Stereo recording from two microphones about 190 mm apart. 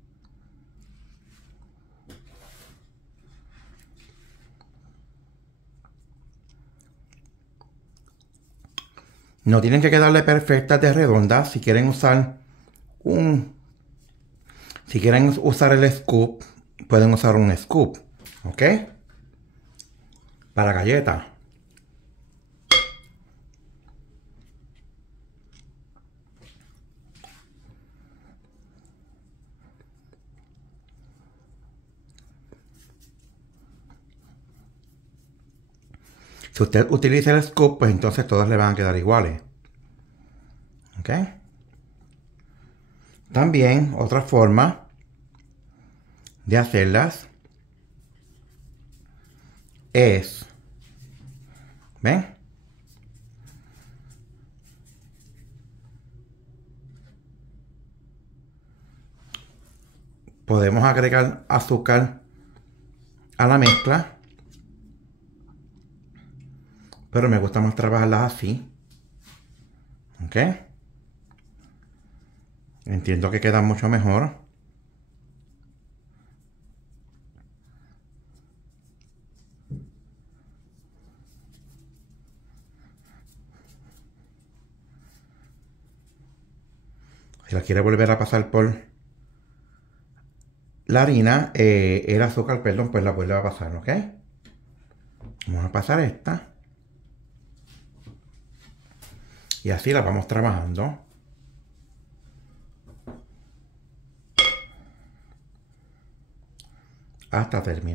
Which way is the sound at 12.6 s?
50° right (ahead or behind).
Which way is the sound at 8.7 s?
55° right (ahead or behind).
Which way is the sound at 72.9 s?
50° right (ahead or behind).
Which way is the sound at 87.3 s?
55° right (ahead or behind).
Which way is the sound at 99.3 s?
60° right (ahead or behind).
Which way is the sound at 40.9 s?
55° right (ahead or behind).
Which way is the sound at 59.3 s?
55° right (ahead or behind).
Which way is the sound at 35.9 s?
55° right (ahead or behind).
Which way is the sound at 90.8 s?
50° right (ahead or behind).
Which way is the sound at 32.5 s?
60° right (ahead or behind).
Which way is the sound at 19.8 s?
60° right (ahead or behind).